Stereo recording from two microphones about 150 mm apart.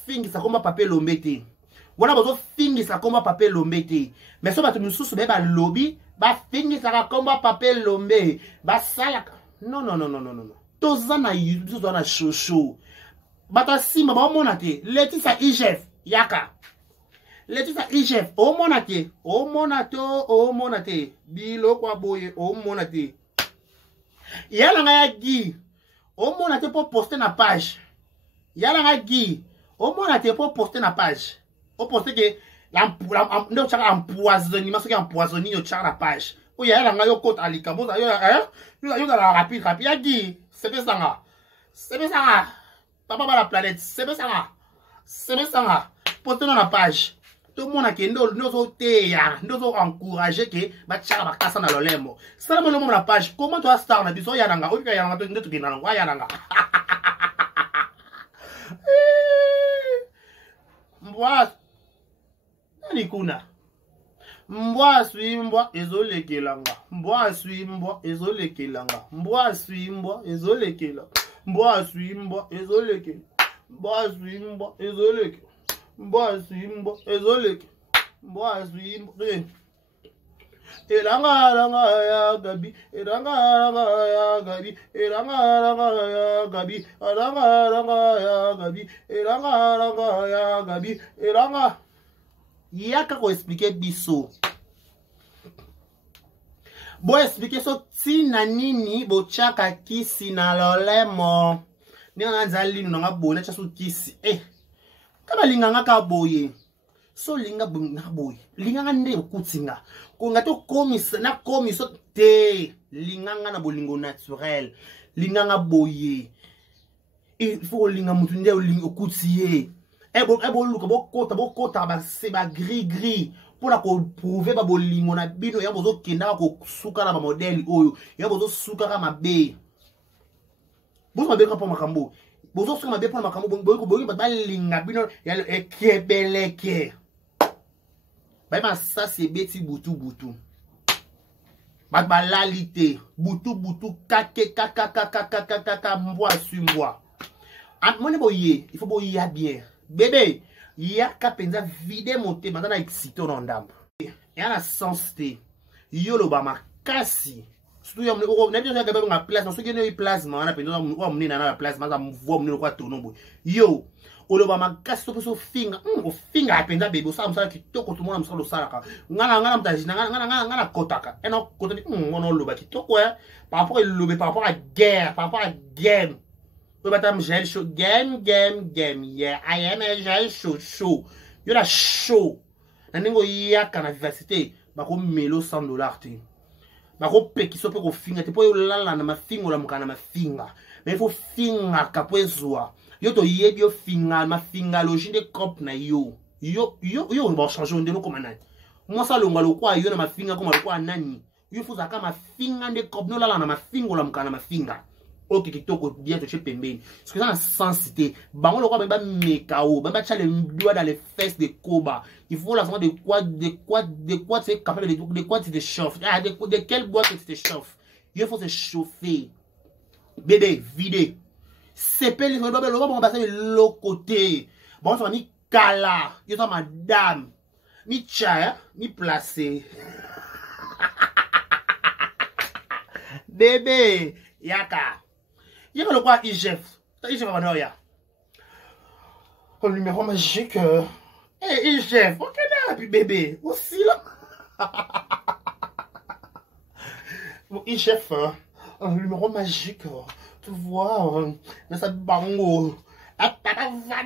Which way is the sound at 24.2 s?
20° left (ahead or behind).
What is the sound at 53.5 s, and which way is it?
Speech, centre (ahead or behind).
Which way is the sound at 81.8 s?
20° left (ahead or behind).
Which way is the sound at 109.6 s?
20° left (ahead or behind).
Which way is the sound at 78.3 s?
20° left (ahead or behind).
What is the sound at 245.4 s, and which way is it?
Chicken, 35° left (ahead or behind).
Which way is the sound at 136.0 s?
10° left (ahead or behind).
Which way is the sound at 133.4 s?
5° left (ahead or behind).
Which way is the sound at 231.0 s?
20° left (ahead or behind).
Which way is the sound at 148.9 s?
20° left (ahead or behind).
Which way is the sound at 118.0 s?
20° left (ahead or behind).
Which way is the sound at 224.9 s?
20° left (ahead or behind).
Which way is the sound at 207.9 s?
Centre (ahead or behind).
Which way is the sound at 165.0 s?
Centre (ahead or behind).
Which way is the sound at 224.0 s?
5° left (ahead or behind).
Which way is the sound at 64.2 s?
10° left (ahead or behind).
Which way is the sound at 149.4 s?
Centre (ahead or behind).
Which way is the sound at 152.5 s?
20° left (ahead or behind).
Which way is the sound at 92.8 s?
5° left (ahead or behind).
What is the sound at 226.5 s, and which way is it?
Speech, 15° left (ahead or behind).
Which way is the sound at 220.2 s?
5° left (ahead or behind).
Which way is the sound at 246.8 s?
20° left (ahead or behind).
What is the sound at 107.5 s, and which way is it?
Speech, 5° left (ahead or behind).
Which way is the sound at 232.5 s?
Centre (ahead or behind).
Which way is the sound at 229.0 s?
15° left (ahead or behind).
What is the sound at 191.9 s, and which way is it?
A man's voice, centre (ahead or behind).